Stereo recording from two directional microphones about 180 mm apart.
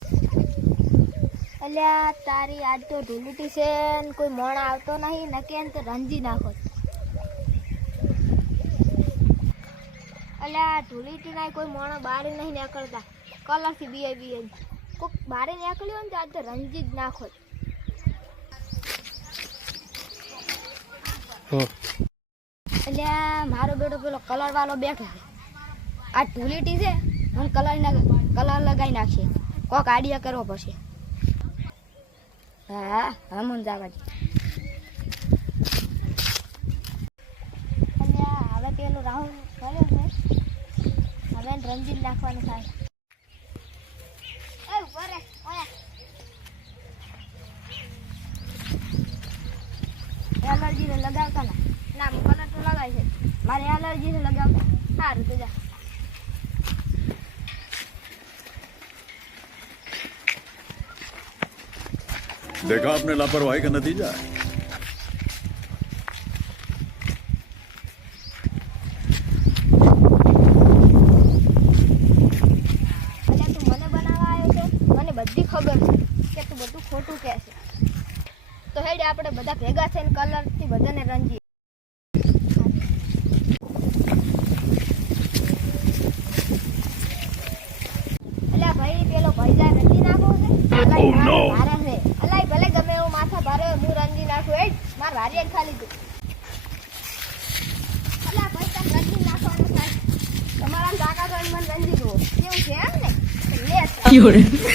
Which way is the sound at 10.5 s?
15° right (ahead or behind).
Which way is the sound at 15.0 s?
25° right (ahead or behind).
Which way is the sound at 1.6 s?
15° right (ahead or behind).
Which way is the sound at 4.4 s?
Centre (ahead or behind).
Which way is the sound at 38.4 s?
30° right (ahead or behind).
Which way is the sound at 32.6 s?
5° left (ahead or behind).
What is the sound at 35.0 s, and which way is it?
Walk, centre (ahead or behind).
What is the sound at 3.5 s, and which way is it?
Speech, centre (ahead or behind).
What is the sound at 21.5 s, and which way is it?
Speech, 10° left (ahead or behind).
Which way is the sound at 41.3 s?
35° right (ahead or behind).